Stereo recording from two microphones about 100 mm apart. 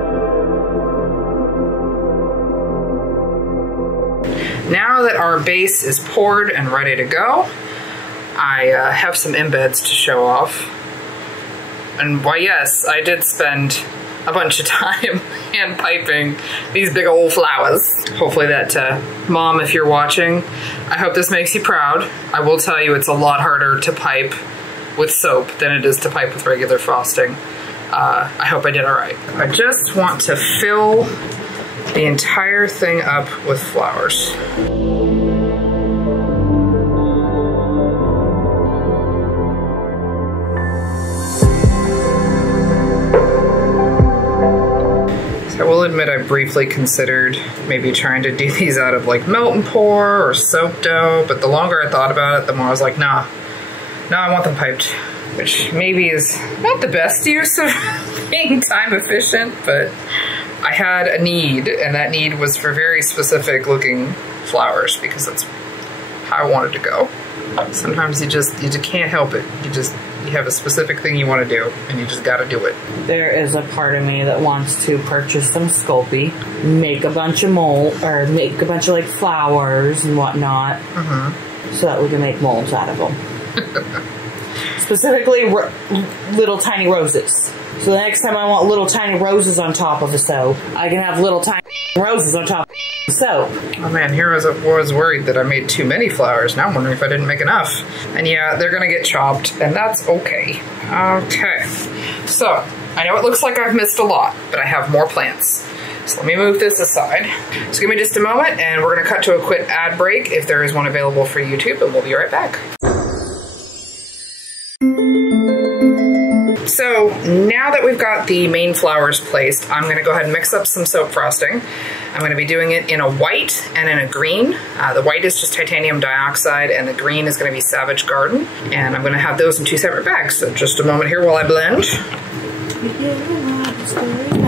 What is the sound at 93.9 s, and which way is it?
Speech, 10° right (ahead or behind).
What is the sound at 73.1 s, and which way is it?
Speech, 45° right (ahead or behind).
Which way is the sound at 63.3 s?
5° right (ahead or behind).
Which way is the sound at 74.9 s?
55° right (ahead or behind).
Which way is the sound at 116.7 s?
Centre (ahead or behind).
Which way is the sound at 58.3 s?
15° right (ahead or behind).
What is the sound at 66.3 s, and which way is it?
Speech, 5° left (ahead or behind).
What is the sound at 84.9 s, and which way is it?
Speech, 45° right (ahead or behind).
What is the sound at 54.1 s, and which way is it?
Speech, 15° right (ahead or behind).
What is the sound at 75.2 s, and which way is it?
Speech, 45° right (ahead or behind).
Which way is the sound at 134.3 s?
10° right (ahead or behind).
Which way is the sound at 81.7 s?
45° right (ahead or behind).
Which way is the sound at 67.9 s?
5° right (ahead or behind).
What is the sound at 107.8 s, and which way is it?
Speech, 5° left (ahead or behind).